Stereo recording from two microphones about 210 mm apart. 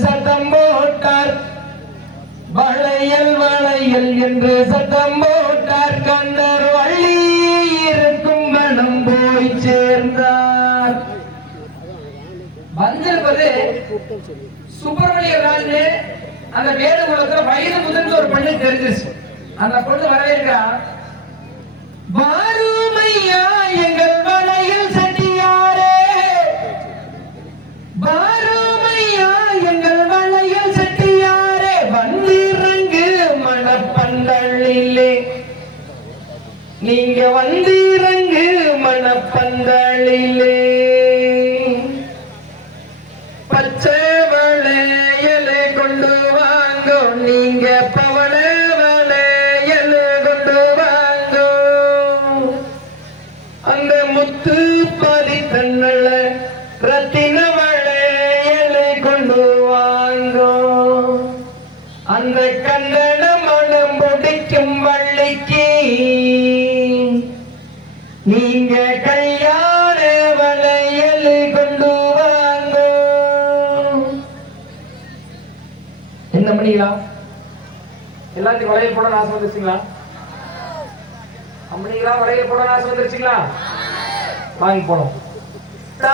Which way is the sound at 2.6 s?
30° right (ahead or behind).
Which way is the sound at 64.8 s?
35° right (ahead or behind).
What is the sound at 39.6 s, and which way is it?
Music, 35° right (ahead or behind).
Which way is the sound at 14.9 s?
45° right (ahead or behind).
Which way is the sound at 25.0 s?
40° right (ahead or behind).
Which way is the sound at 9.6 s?
40° right (ahead or behind).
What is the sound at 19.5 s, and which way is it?
A man's voice, 45° right (ahead or behind).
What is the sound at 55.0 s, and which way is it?
Music, 40° right (ahead or behind).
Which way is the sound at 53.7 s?
40° right (ahead or behind).